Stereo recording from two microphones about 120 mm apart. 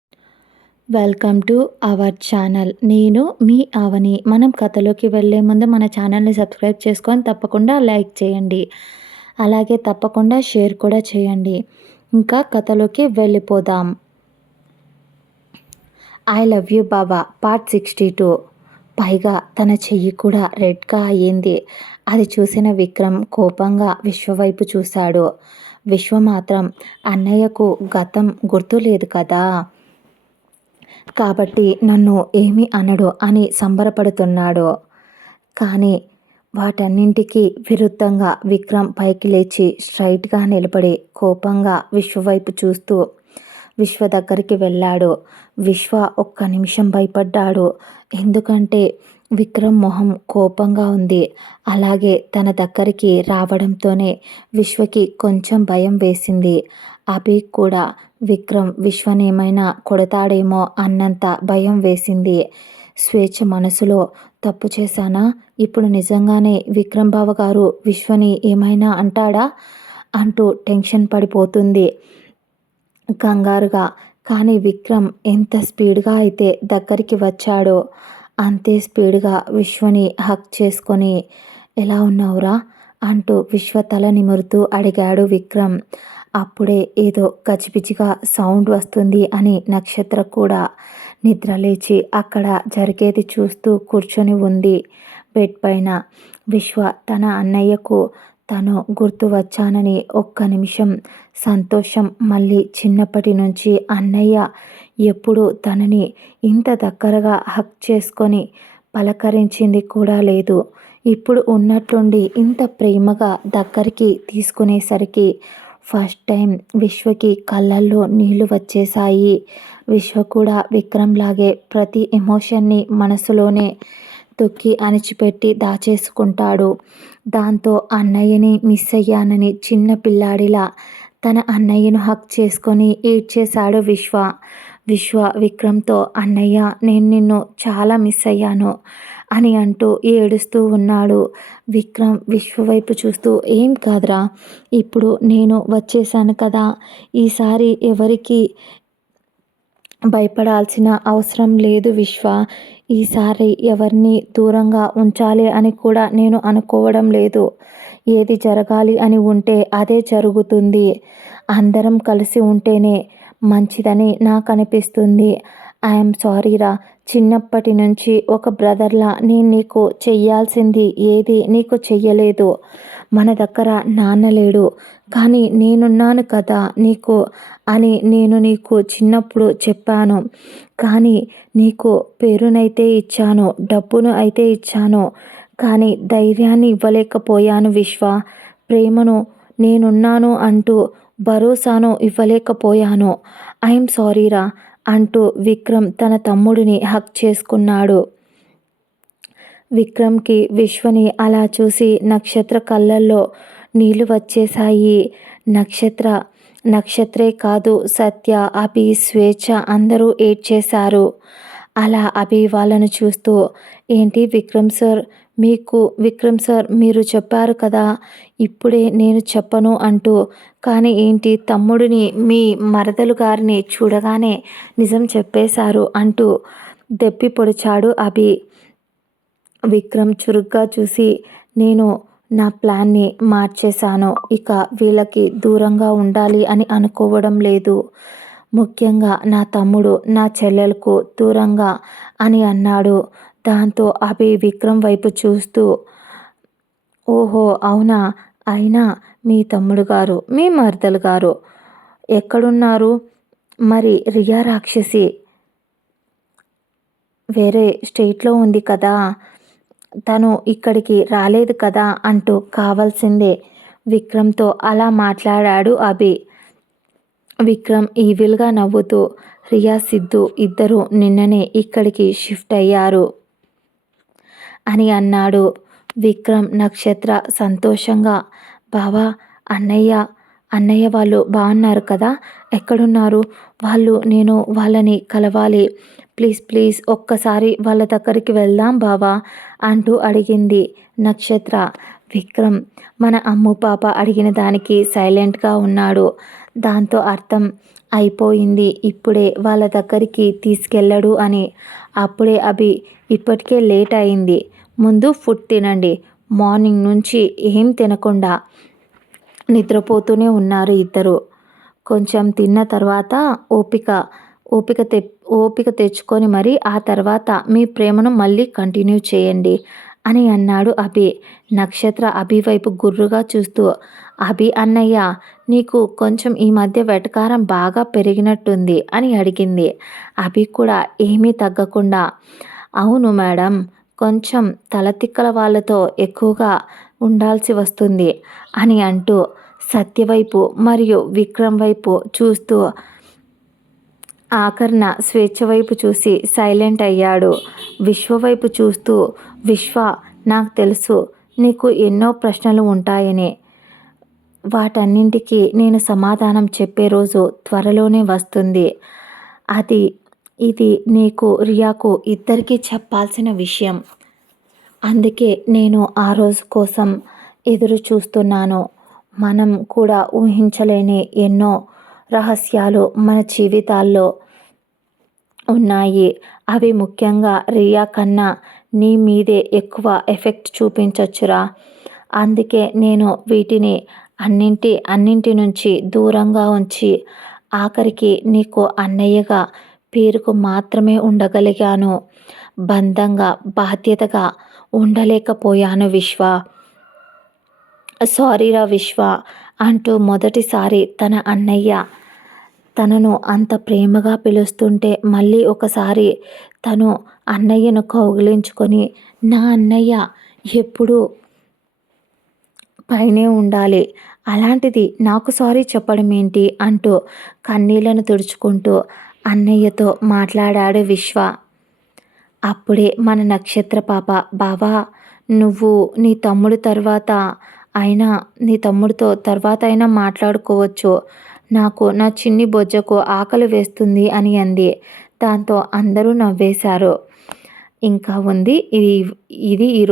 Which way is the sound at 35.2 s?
30° right (ahead or behind).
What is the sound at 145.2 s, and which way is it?
A woman's voice, 45° right (ahead or behind).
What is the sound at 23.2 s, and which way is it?
A woman's voice, 30° right (ahead or behind).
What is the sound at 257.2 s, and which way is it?
A woman's voice, 20° right (ahead or behind).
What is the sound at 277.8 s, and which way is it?
A woman's voice, centre (ahead or behind).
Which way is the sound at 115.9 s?
25° right (ahead or behind).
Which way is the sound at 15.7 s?
45° right (ahead or behind).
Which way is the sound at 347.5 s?
15° right (ahead or behind).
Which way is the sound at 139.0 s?
20° right (ahead or behind).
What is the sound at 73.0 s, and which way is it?
A woman's voice, 25° right (ahead or behind).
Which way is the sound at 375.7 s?
15° right (ahead or behind).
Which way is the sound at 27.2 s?
35° right (ahead or behind).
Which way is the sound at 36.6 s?
25° right (ahead or behind).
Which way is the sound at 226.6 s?
15° right (ahead or behind).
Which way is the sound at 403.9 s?
5° right (ahead or behind).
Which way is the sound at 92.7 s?
20° right (ahead or behind).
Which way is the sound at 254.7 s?
15° right (ahead or behind).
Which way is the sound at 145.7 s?
35° right (ahead or behind).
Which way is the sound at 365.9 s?
20° right (ahead or behind).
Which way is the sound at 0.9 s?
60° right (ahead or behind).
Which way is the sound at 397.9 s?
5° right (ahead or behind).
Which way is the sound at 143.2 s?
30° right (ahead or behind).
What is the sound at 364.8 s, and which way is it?
A woman's voice, 45° right (ahead or behind).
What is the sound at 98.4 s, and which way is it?
A woman's voice, 25° right (ahead or behind).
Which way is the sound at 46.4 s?
20° right (ahead or behind).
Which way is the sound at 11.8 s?
25° right (ahead or behind).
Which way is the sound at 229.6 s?
20° right (ahead or behind).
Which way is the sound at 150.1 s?
25° right (ahead or behind).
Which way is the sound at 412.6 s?
25° right (ahead or behind).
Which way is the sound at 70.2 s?
25° right (ahead or behind).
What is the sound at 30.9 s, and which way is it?
A woman's voice, 35° right (ahead or behind).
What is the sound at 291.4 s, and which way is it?
A woman's voice, 15° right (ahead or behind).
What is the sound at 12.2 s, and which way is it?
Speech, 40° right (ahead or behind).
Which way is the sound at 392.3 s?
Centre (ahead or behind).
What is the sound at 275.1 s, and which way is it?
Speech, 5° right (ahead or behind).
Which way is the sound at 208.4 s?
10° right (ahead or behind).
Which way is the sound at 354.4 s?
20° right (ahead or behind).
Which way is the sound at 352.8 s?
20° right (ahead or behind).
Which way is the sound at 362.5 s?
50° right (ahead or behind).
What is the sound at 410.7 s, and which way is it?
Speech, 20° right (ahead or behind).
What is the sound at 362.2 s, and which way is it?
A woman's voice, 25° right (ahead or behind).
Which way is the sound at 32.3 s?
30° right (ahead or behind).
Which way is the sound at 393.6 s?
Centre (ahead or behind).